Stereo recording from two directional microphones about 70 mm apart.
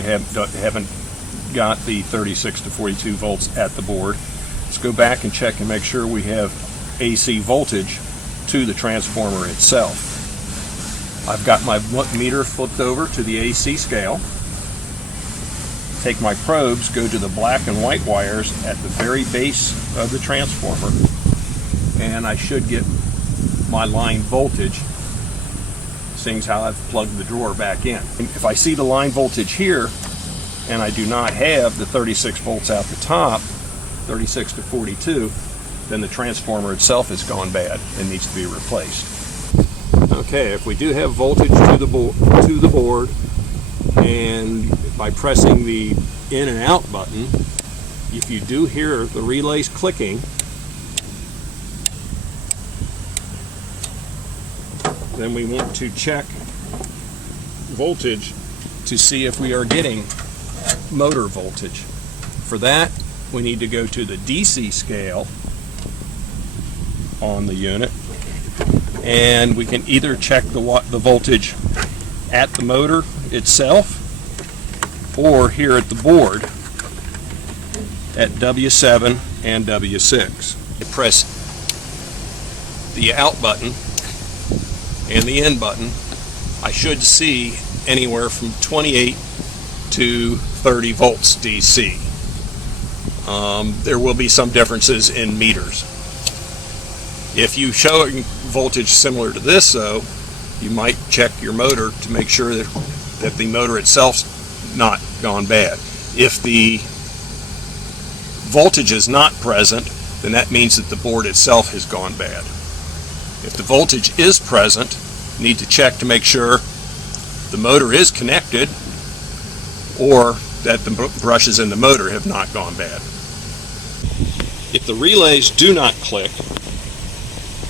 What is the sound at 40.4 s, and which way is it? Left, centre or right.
Speech, right.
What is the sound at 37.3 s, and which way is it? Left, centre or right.
Speech, centre.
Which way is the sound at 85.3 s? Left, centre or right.
Right.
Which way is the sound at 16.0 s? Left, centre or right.
Centre.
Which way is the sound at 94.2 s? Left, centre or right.
Right.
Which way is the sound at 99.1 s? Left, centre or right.
Right.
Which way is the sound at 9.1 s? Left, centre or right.
Centre.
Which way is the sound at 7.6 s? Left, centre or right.
Centre.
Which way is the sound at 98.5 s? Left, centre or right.
Right.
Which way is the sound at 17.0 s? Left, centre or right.
Centre.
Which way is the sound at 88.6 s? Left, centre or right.
Right.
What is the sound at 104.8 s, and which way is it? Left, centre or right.
Speech, right.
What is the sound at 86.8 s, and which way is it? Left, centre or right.
Speech, right.